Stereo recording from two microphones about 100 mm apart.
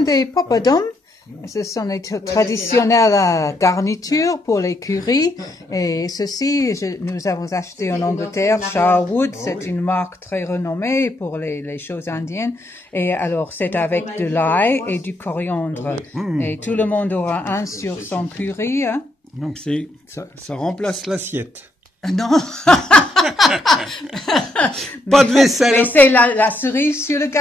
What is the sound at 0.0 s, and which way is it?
A woman's voice, 35° left (ahead or behind).